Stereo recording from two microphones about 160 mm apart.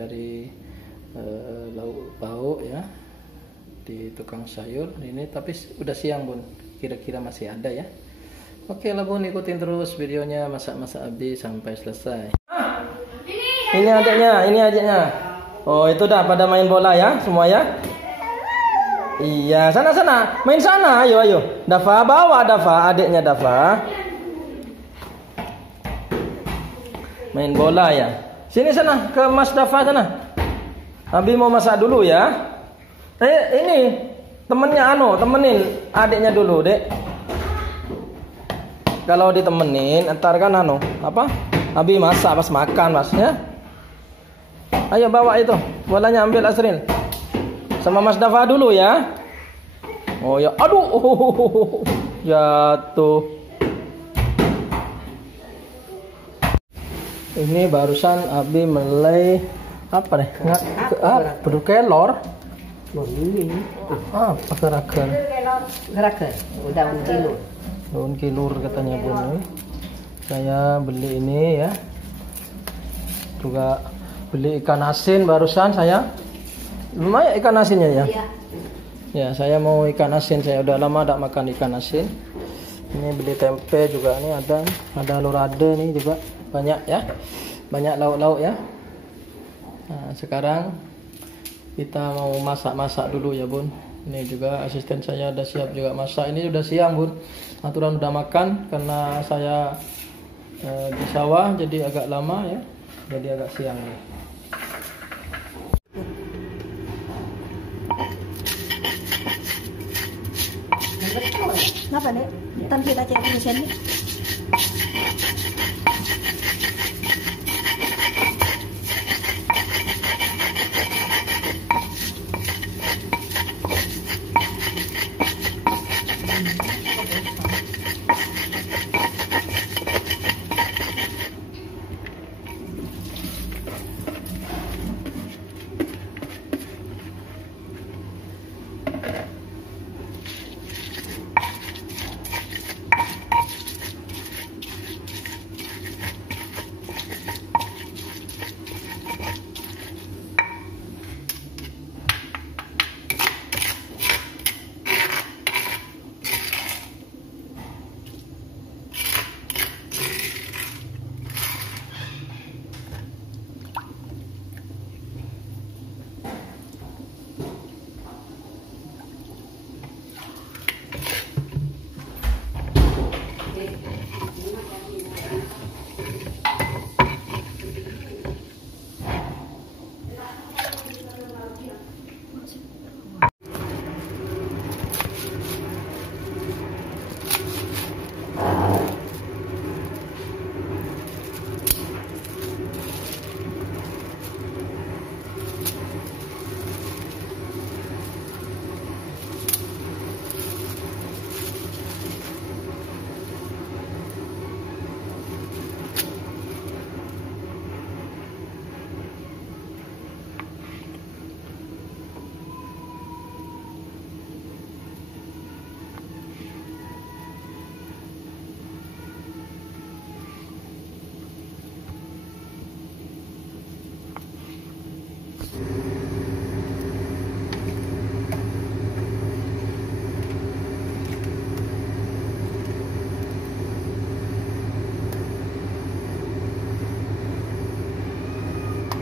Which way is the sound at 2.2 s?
20° right (ahead or behind).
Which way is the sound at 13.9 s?
15° right (ahead or behind).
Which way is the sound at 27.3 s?
10° right (ahead or behind).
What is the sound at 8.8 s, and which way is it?
Speech, 15° right (ahead or behind).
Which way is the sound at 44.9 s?
10° right (ahead or behind).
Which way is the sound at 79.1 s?
10° right (ahead or behind).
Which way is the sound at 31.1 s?
15° right (ahead or behind).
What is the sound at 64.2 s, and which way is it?
Speech, 15° right (ahead or behind).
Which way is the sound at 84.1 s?
35° right (ahead or behind).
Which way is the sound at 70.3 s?
15° right (ahead or behind).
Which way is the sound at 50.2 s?
10° right (ahead or behind).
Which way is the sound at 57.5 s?
20° right (ahead or behind).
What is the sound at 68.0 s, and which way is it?
Speech, 10° right (ahead or behind).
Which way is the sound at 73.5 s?
5° right (ahead or behind).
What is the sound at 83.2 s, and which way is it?
Speech, 15° right (ahead or behind).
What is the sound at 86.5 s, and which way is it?
Speech, 10° right (ahead or behind).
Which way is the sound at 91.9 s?
10° right (ahead or behind).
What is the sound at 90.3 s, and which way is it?
Speech, 10° right (ahead or behind).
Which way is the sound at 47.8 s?
10° right (ahead or behind).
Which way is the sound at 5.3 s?
15° right (ahead or behind).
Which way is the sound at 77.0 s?
5° right (ahead or behind).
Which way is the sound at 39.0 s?
15° right (ahead or behind).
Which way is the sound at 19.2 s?
20° right (ahead or behind).